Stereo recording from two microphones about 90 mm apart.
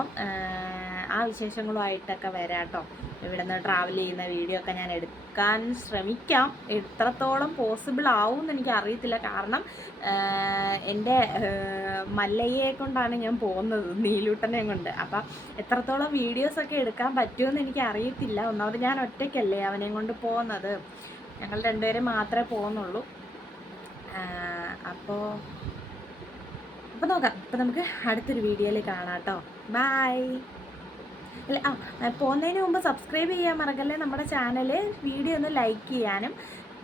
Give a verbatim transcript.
ആ വിശേഷങ്ങളുമായിട്ടൊക്കെ വരാം കേട്ടോ. ഇവിടെ നിന്ന് ട്രാവൽ ചെയ്യുന്ന വീഡിയോ ഒക്കെ ഞാൻ എടുക്കാൻ ശ്രമിക്കാം. എത്രത്തോളം പോസിബിൾ ആവുമെന്ന് എനിക്ക് അറിയത്തില്ല. കാരണം എൻ്റെ മല്ലയെ കൊണ്ടാണ് ഞാൻ പോകുന്നത്, നീലൂട്ടനെ കൊണ്ട്. അപ്പം എത്രത്തോളം വീഡിയോസൊക്കെ എടുക്കാൻ പറ്റുമെന്ന് എനിക്ക് അറിയത്തില്ല. ഒന്നാമത് ഞാൻ ഒറ്റയ്ക്കല്ലേ അവനെയും കൊണ്ട് പോകുന്നത്, ഞങ്ങൾ രണ്ടുപേരും മാത്രമേ പോകുന്നുള്ളൂ. അപ്പോൾ അപ്പോൾ നോക്കാം. അപ്പോൾ നമുക്ക് അടുത്തൊരു വീഡിയോയിൽ കാണാം കേട്ടോ. ബായ്. അല്ല ആ പോകുന്നതിന് മുമ്പ് സബ്സ്ക്രൈബ് ചെയ്യാൻ മറക്കല്ലേ നമ്മുടെ ചാനൽ. വീഡിയോ ഒന്ന് ലൈക്ക് ചെയ്യാനും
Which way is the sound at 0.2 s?
20° left (ahead or behind).